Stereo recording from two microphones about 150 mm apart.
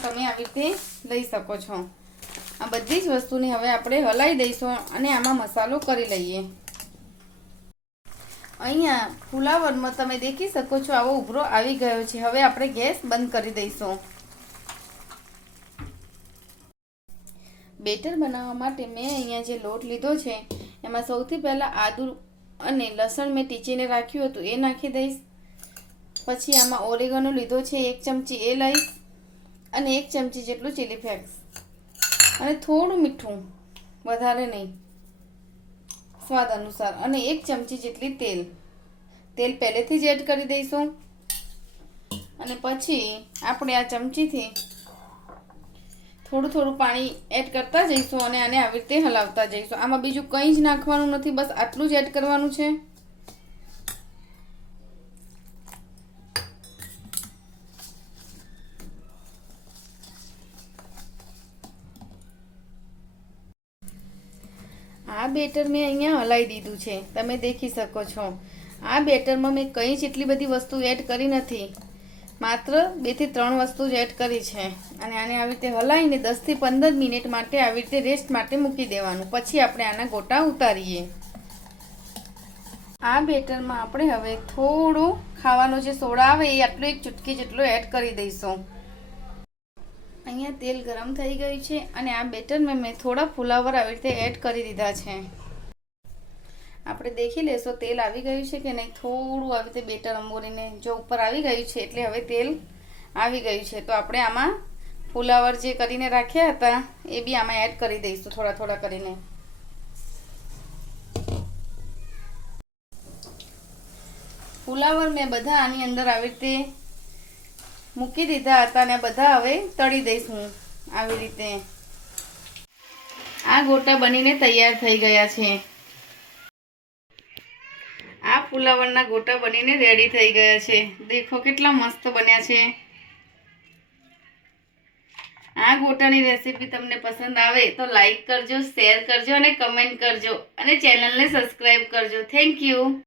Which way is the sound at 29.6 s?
25° right (ahead or behind).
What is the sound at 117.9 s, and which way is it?
Speech, 20° right (ahead or behind).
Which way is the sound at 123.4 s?
35° left (ahead or behind).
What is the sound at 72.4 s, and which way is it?
A woman's voice, 5° right (ahead or behind).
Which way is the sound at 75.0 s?
15° right (ahead or behind).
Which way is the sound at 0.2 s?
40° right (ahead or behind).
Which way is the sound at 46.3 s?
45° right (ahead or behind).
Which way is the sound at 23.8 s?
35° right (ahead or behind).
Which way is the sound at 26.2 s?
30° right (ahead or behind).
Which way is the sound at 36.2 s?
35° right (ahead or behind).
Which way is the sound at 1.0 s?
20° right (ahead or behind).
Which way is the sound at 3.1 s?
30° right (ahead or behind).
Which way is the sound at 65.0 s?
5° right (ahead or behind).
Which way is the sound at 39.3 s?
25° right (ahead or behind).